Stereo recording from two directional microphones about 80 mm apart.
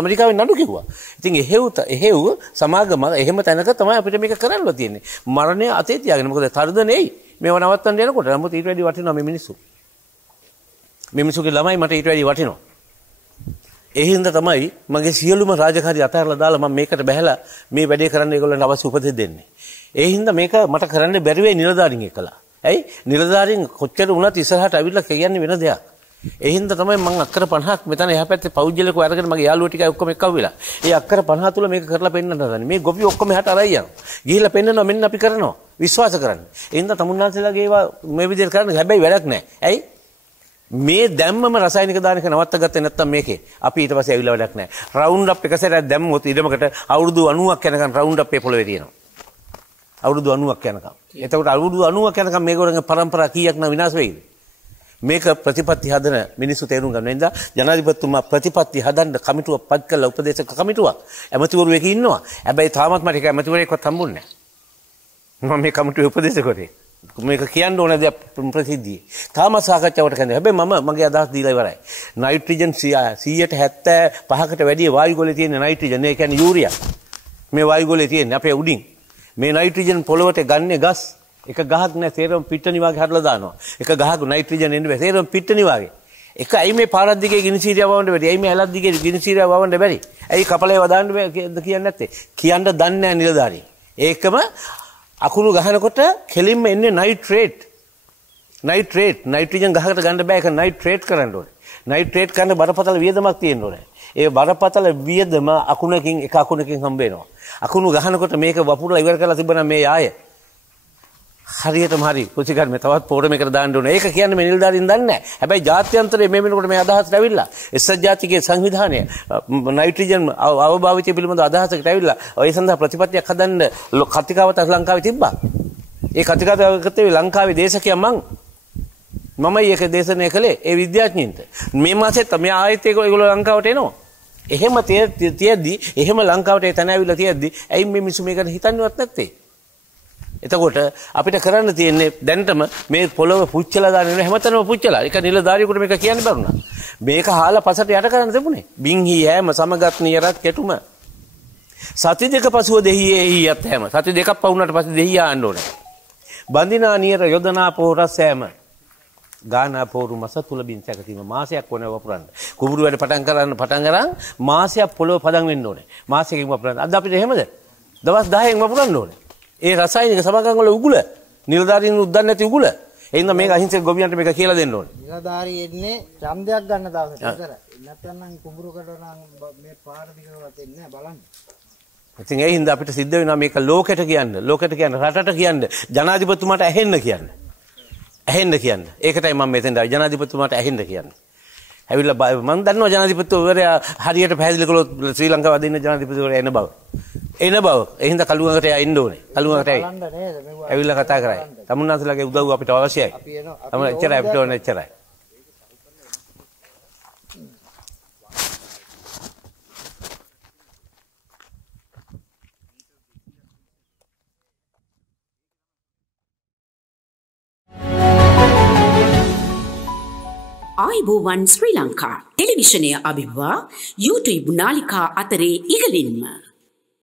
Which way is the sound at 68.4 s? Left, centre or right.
Right.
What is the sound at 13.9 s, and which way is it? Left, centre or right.
Speech, right.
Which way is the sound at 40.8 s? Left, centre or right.
Right.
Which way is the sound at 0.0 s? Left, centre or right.
Right.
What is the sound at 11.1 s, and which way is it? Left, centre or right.
Speech, right.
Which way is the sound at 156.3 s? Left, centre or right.
Right.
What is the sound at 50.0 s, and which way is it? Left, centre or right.
A man's voice, right.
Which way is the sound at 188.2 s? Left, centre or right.
Right.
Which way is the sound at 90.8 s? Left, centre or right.
Right.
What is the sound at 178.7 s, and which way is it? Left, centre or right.
Speech, right.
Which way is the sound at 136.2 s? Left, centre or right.
Right.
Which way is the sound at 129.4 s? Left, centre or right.
Right.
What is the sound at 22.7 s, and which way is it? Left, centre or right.
Speech, right.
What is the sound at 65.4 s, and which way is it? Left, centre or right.
A man's voice, right.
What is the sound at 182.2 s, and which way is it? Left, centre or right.
A man's voice, right.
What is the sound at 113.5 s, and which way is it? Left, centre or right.
Speech, right.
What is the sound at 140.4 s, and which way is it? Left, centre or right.
Speech, right.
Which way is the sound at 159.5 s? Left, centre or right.
Right.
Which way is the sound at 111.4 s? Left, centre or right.
Right.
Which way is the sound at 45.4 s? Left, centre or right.
Right.